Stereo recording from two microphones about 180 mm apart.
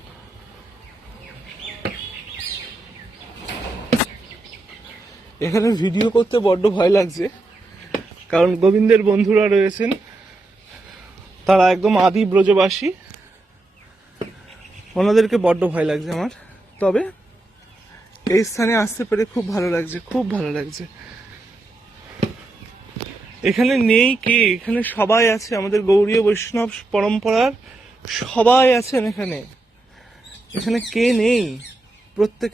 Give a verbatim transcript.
এখানে ভিডিও করতে বড্ড ভয় লাগছে, কারণ গোবিন্দের বন্ধুরা রয়েছেন, তারা একদম আদি ব্রজবাসী, ওনাদেরকে বড্ড ভয় লাগছে আমার। তবে এই স্থানে আসতে পেরে খুব ভালো লাগছে, খুব ভালো লাগছে। এখানে নেই কে, এখানে সবাই আছে, আমাদের গৌড়ীয় বৈষ্ণব পরম্পরার সবাই আছেন এখানে। এখানে কে নেই? প্রত্যেক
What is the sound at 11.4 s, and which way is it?
A man's voice, centre (ahead or behind).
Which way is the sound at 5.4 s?
15° left (ahead or behind).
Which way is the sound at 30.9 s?
Centre (ahead or behind).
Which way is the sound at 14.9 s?
Centre (ahead or behind).